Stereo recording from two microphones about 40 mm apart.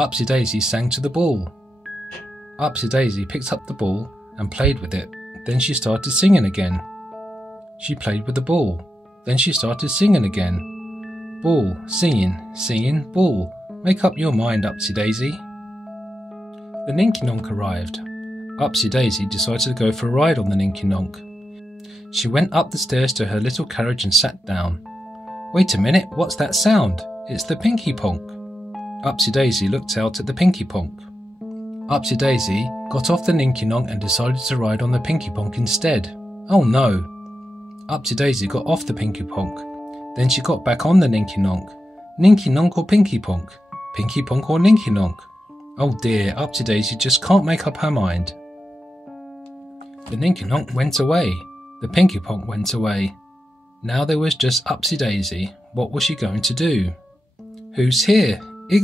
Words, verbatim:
Upsy Daisy sang to the ball. Upsy Daisy picked up the ball and played with it. Then she started singing again. She played with the ball. Then she started singing again. Ball, singing, singing, ball. Make up your mind, Upsy Daisy. The Ninky Nonk arrived. Upsy Daisy decided to go for a ride on the Ninky Nonk. She went up the stairs to her little carriage and sat down. Wait a minute, what's that sound? It's the Pinky Ponk. Upsy Daisy looked out at the Pinky Ponk. Upsy Daisy got off the Ninky Nonk and decided to ride on the Pinky Ponk instead. Oh no! Upsy Daisy got off the Pinky Ponk. Then she got back on the Ninky Nonk. Ninky Nonk or Pinky Ponk? Pinky Ponk or Ninky Nonk? Oh dear, Upsy Daisy just can't make up her mind. The Ninky Nonk went away. The Pinky Ponk went away. Now there was just Upsy Daisy. What was she going to do? Who's here?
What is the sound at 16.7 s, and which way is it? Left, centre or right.
Speech, centre.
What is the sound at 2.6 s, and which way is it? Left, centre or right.
Speech, centre.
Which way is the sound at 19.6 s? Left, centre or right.
Centre.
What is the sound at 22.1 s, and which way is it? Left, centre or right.
Speech, centre.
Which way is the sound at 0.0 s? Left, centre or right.
Centre.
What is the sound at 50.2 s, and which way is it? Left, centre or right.
Speech, centre.